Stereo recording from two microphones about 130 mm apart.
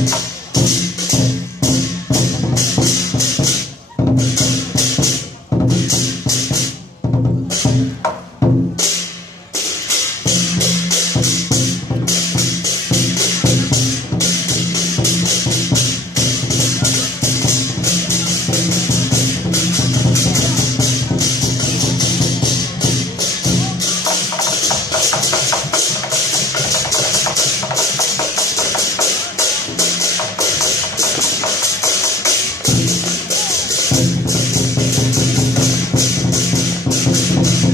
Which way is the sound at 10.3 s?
25° left (ahead or behind).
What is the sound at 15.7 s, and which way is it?
Music, 25° left (ahead or behind).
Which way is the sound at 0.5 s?
30° left (ahead or behind).